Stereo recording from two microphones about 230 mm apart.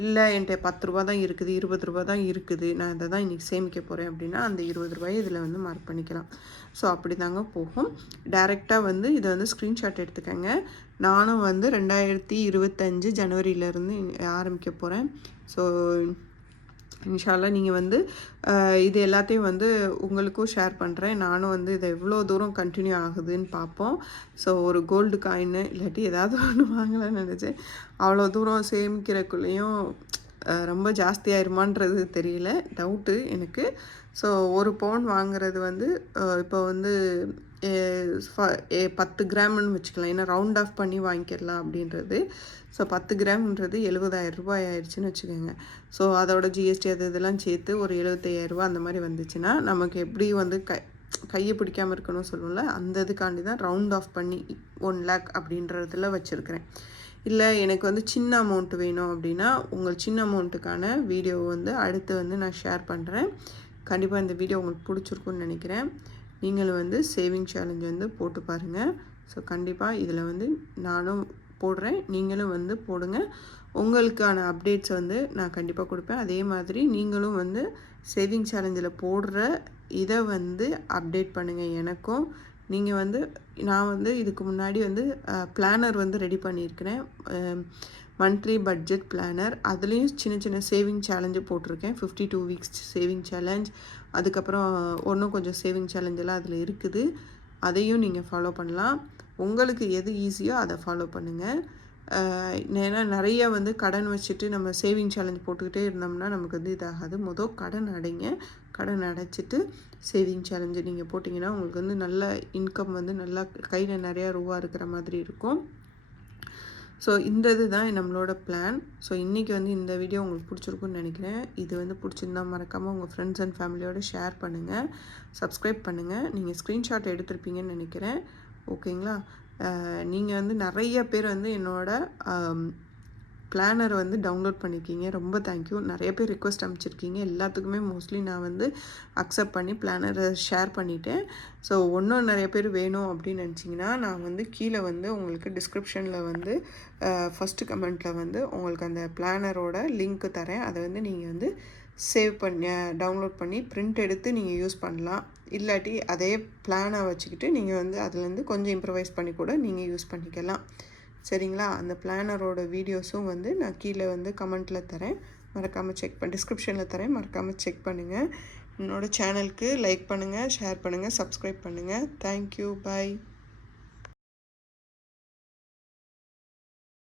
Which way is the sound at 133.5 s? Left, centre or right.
Centre.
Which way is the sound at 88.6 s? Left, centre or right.
Centre.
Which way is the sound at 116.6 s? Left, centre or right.
Left.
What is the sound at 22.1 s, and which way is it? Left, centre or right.
Speech, left.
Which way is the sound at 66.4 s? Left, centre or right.
Centre.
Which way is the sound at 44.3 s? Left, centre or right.
Centre.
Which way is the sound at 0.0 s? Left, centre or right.
Centre.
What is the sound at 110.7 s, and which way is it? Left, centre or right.
Speech, centre.